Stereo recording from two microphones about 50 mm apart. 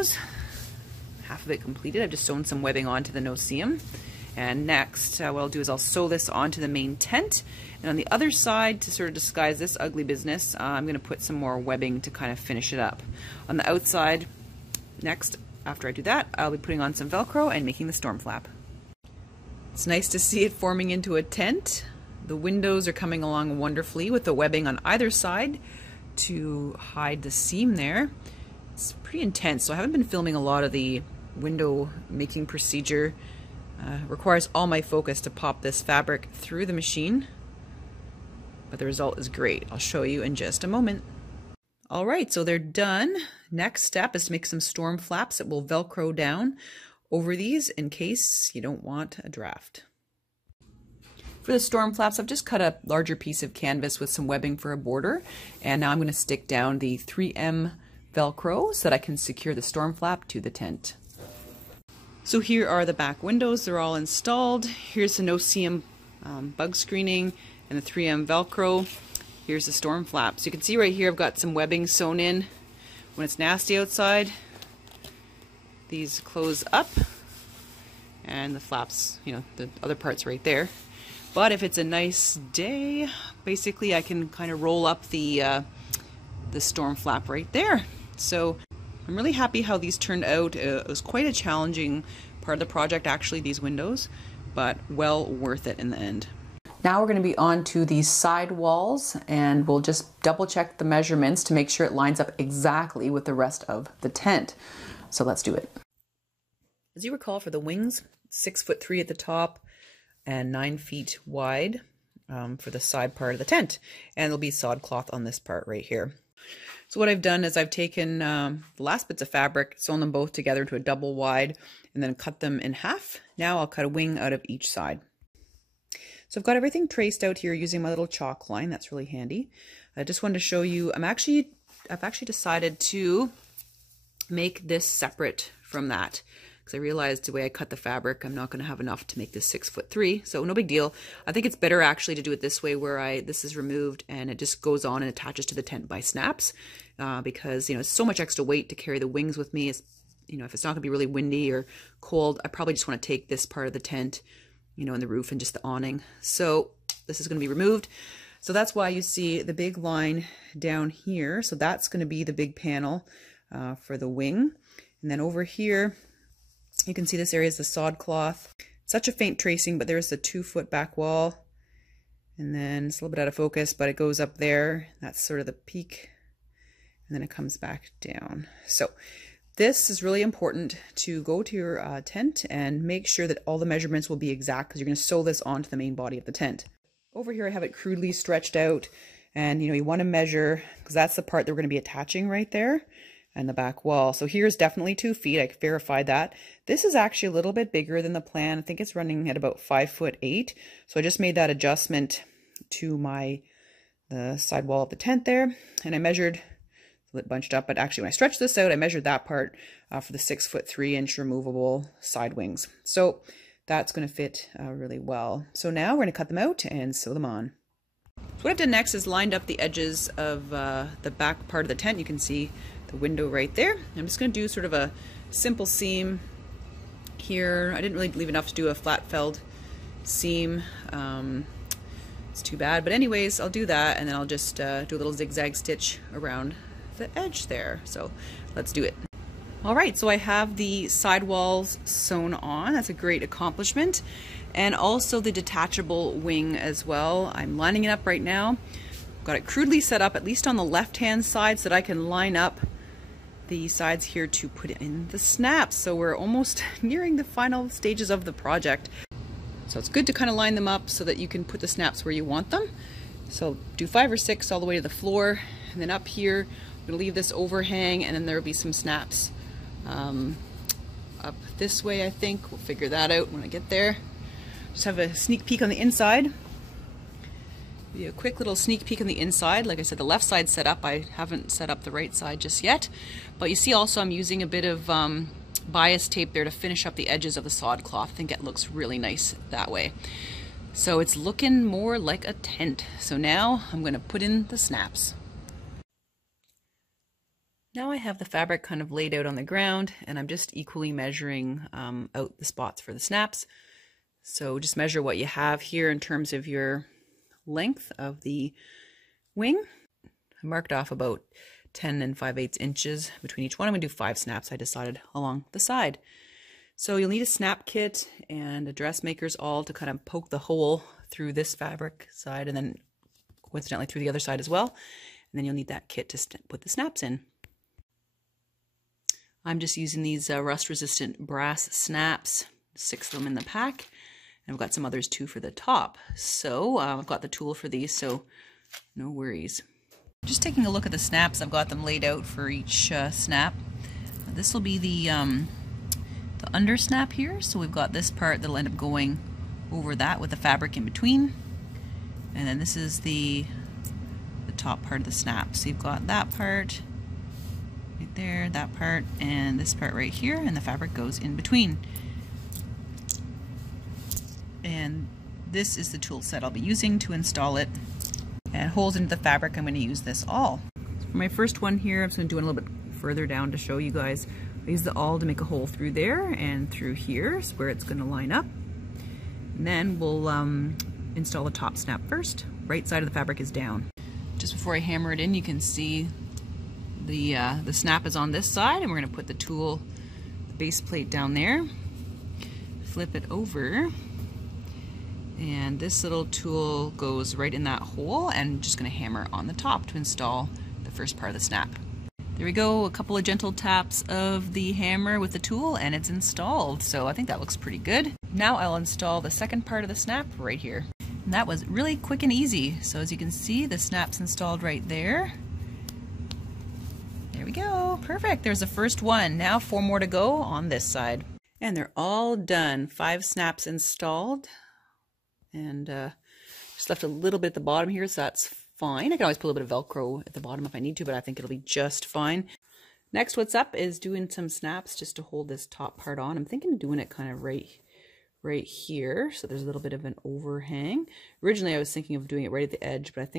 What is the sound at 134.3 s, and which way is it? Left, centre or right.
Speech, right.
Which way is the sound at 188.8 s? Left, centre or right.
Right.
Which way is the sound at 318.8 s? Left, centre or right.
Centre.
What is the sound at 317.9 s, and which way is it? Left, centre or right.
Speech, left.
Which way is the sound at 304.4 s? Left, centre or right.
Centre.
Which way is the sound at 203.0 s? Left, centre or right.
Right.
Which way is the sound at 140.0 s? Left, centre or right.
Centre.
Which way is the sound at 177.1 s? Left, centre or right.
Centre.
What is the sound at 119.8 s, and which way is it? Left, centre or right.
Speech, right.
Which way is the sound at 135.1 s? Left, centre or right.
Centre.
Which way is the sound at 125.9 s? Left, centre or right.
Centre.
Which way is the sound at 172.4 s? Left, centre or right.
Centre.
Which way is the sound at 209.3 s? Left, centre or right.
Centre.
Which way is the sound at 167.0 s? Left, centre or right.
Centre.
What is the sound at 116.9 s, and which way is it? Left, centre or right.
Speech, centre.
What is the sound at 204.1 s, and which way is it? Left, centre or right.
Speech, right.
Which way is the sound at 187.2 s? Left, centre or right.
Right.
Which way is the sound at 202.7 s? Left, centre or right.
Right.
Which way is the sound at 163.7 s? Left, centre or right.
Centre.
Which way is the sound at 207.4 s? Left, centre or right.
Right.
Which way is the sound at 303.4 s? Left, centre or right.
Centre.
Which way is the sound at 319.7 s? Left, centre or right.
Centre.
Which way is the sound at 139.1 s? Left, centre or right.
Centre.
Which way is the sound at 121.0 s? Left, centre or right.
Centre.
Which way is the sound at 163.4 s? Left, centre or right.
Centre.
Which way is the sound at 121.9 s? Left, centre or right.
Centre.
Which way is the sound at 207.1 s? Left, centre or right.
Centre.